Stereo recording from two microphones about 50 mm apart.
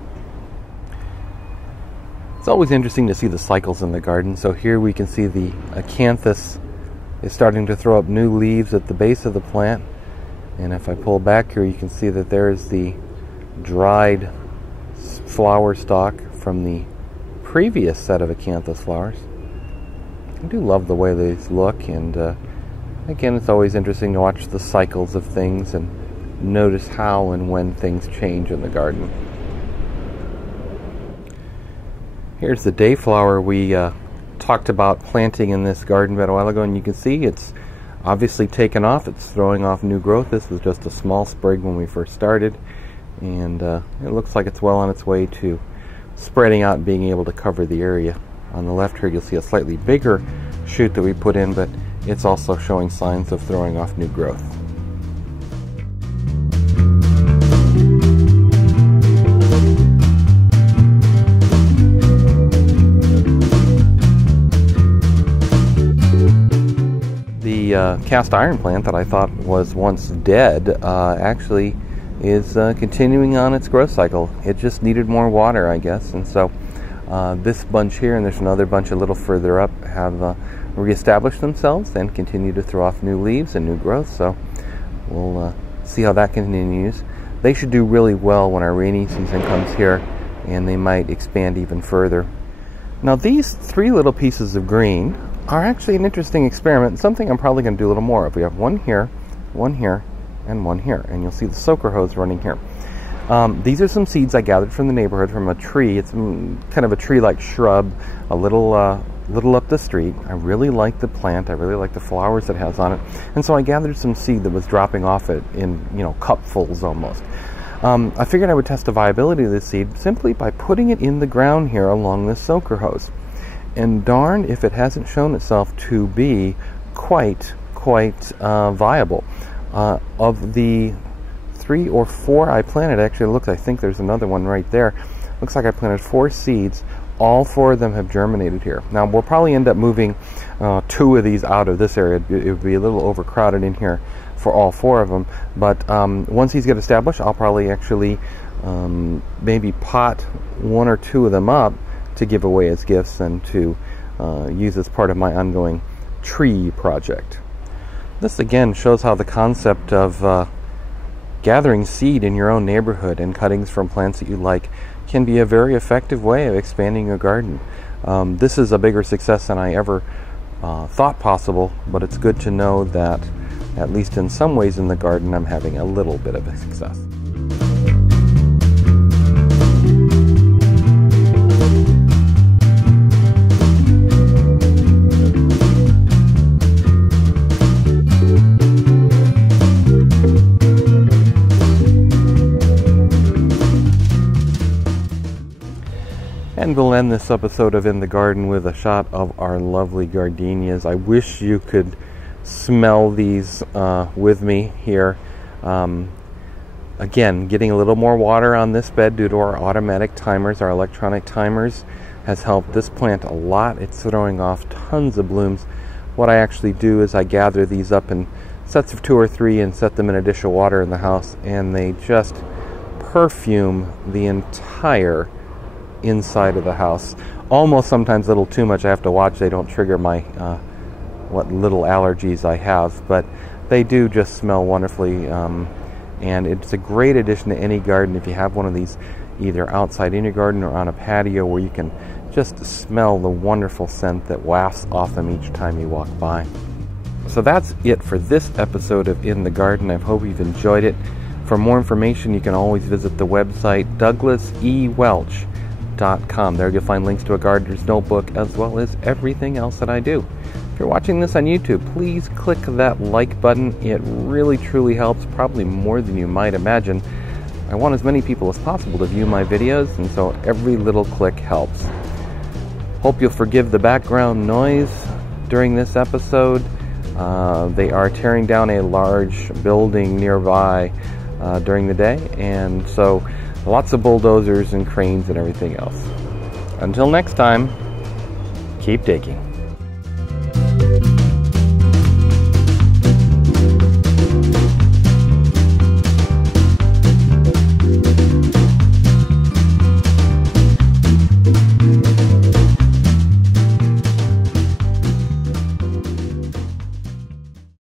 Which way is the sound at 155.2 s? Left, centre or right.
Left.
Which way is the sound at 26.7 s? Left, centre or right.
Left.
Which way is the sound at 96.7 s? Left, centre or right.
Left.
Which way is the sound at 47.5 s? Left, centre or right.
Left.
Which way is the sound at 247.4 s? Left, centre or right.
Centre.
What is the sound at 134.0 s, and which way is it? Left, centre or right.
Speech, centre.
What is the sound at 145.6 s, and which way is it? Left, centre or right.
Speech, left.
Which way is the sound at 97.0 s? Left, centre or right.
Left.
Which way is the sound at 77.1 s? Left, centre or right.
Left.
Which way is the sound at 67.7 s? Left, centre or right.
Left.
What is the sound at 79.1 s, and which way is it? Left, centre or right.
Speech, left.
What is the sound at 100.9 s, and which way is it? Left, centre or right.
Speech, centre.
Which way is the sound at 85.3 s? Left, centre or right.
Left.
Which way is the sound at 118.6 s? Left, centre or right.
Left.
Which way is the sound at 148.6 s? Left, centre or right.
Left.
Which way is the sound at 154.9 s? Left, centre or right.
Centre.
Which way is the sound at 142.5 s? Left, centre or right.
Left.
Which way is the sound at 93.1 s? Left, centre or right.
Left.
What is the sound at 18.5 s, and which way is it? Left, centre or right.
Speech, left.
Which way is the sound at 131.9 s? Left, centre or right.
Left.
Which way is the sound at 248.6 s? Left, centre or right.
Left.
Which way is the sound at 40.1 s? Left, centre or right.
Left.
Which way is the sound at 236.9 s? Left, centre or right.
Centre.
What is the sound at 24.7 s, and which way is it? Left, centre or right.
Speech, left.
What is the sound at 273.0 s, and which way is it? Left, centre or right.
Speech, centre.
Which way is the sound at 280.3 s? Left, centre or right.
Centre.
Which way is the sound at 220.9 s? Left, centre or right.
Left.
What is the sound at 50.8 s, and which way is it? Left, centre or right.
Speech, left.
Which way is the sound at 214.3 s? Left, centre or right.
Left.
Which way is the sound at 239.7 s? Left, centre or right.
Left.